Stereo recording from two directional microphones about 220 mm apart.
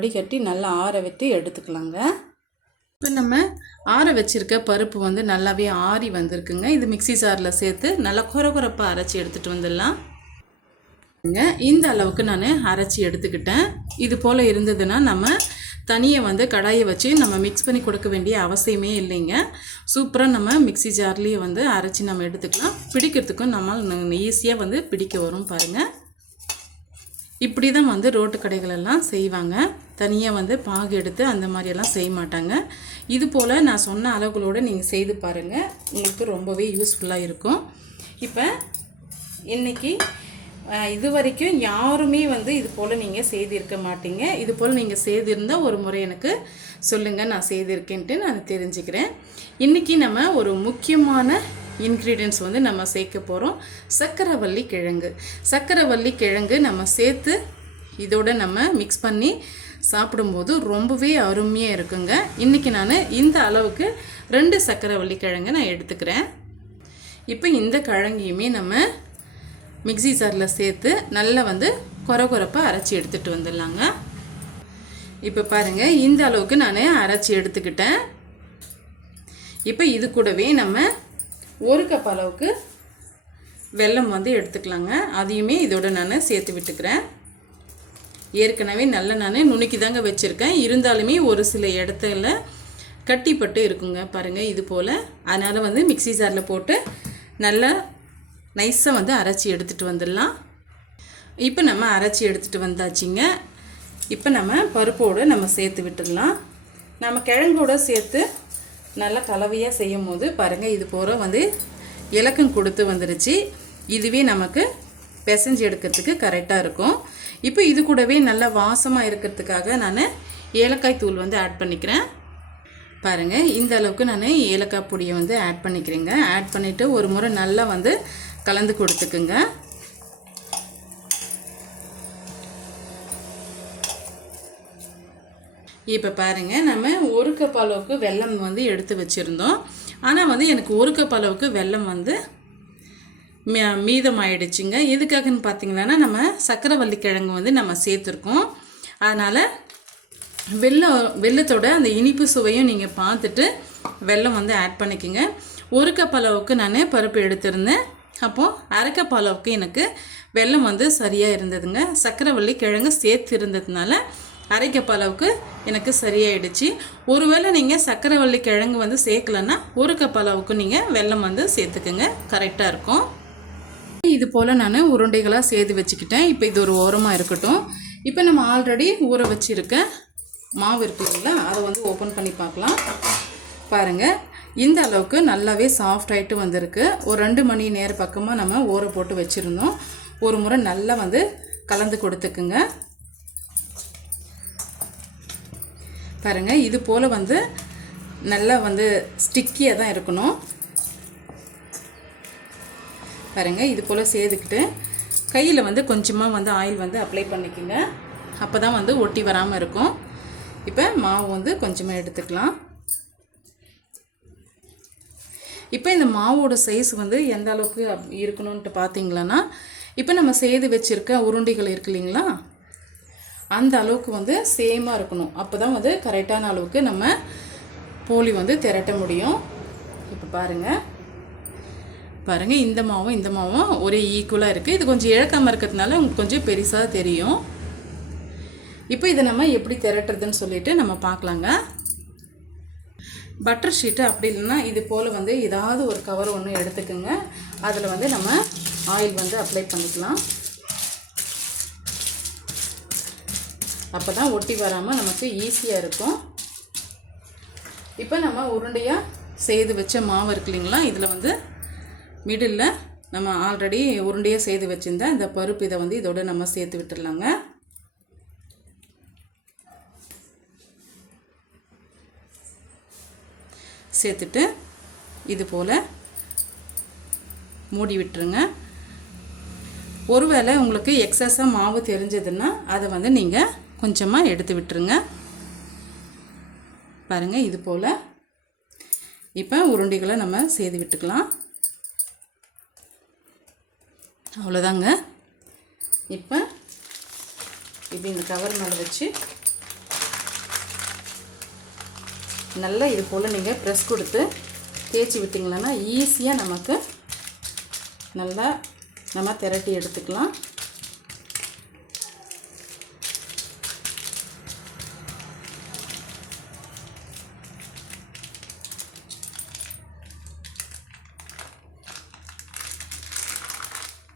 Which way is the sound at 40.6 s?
35° right (ahead or behind).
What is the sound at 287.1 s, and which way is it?
A woman's voice, 50° right (ahead or behind).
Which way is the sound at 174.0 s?
50° right (ahead or behind).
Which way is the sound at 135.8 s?
50° right (ahead or behind).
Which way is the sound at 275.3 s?
45° right (ahead or behind).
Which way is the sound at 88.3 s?
50° right (ahead or behind).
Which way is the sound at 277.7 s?
50° right (ahead or behind).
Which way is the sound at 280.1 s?
50° right (ahead or behind).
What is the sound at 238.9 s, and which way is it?
A woman's voice, 40° right (ahead or behind).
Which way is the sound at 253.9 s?
25° right (ahead or behind).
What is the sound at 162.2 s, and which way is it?
A woman's voice, 50° right (ahead or behind).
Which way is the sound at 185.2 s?
45° right (ahead or behind).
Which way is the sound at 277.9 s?
50° right (ahead or behind).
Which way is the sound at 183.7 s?
45° right (ahead or behind).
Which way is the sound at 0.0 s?
25° right (ahead or behind).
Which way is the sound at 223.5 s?
45° right (ahead or behind).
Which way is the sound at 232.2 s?
50° right (ahead or behind).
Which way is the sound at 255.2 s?
20° right (ahead or behind).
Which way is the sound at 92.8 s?
50° right (ahead or behind).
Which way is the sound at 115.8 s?
45° right (ahead or behind).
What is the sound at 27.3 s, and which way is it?
A woman's voice, 50° right (ahead or behind).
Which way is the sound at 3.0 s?
50° right (ahead or behind).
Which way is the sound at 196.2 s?
45° right (ahead or behind).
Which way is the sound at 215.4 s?
45° right (ahead or behind).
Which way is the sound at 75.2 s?
55° right (ahead or behind).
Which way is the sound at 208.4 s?
50° right (ahead or behind).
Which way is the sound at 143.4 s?
50° right (ahead or behind).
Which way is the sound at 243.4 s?
50° right (ahead or behind).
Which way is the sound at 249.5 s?
20° right (ahead or behind).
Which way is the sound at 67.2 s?
55° right (ahead or behind).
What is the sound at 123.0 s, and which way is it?
A woman's voice, 50° right (ahead or behind).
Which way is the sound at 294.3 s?
50° right (ahead or behind).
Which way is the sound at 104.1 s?
40° right (ahead or behind).